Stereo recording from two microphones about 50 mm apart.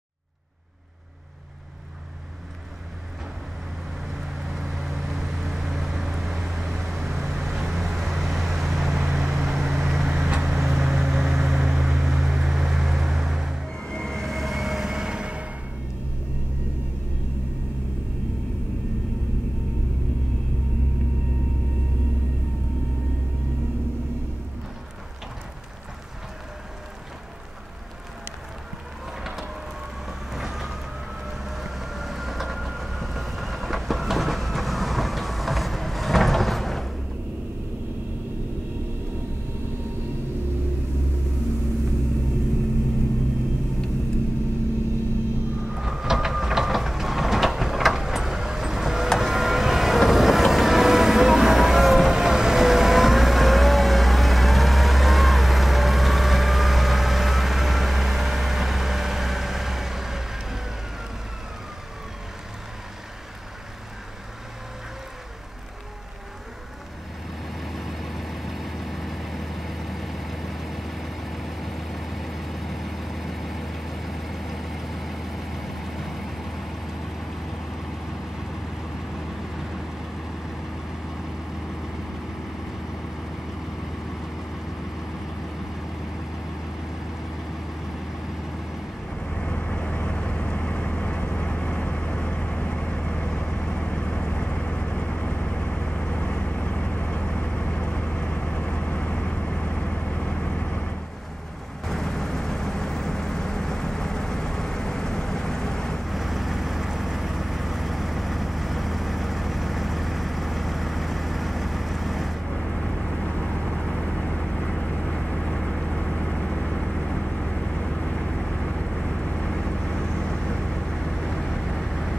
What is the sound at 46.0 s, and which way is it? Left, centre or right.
Train, centre.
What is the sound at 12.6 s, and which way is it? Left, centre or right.
Music, centre.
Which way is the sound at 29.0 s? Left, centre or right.
Centre.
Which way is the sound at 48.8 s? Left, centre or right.
Centre.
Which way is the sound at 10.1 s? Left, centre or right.
Centre.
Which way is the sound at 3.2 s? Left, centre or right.
Centre.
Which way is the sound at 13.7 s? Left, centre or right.
Centre.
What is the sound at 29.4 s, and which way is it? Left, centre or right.
Vehicle, centre.